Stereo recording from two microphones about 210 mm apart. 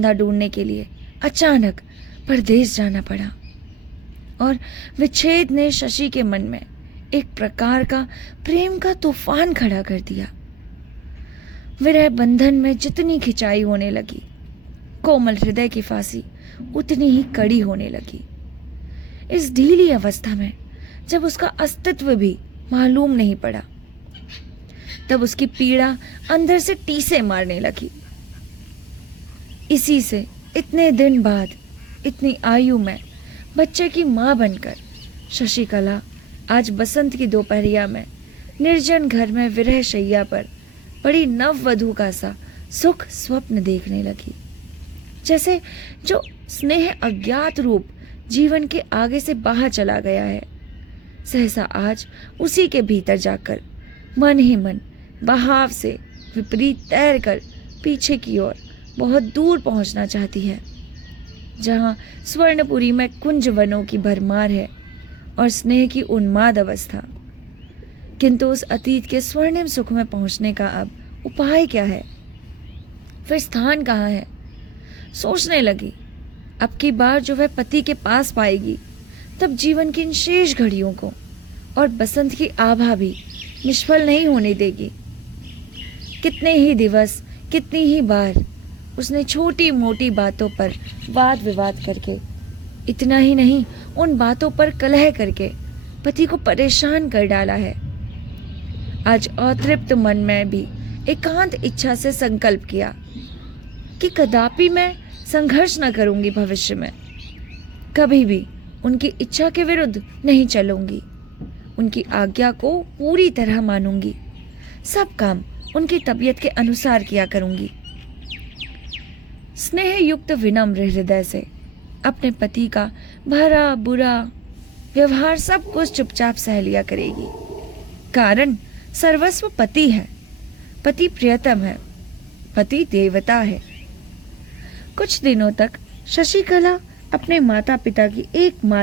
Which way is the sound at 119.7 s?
50° right (ahead or behind).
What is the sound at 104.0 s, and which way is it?
A woman's voice, 50° right (ahead or behind).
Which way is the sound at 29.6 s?
60° right (ahead or behind).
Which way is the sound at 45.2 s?
55° right (ahead or behind).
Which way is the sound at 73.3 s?
55° right (ahead or behind).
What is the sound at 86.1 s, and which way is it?
Speech, 50° right (ahead or behind).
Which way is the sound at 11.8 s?
55° right (ahead or behind).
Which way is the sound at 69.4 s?
50° right (ahead or behind).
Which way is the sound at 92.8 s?
50° right (ahead or behind).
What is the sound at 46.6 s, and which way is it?
A woman's voice, 55° right (ahead or behind).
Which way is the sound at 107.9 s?
50° right (ahead or behind).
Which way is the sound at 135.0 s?
50° right (ahead or behind).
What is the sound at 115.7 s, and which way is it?
Speech, 55° right (ahead or behind).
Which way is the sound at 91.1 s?
30° right (ahead or behind).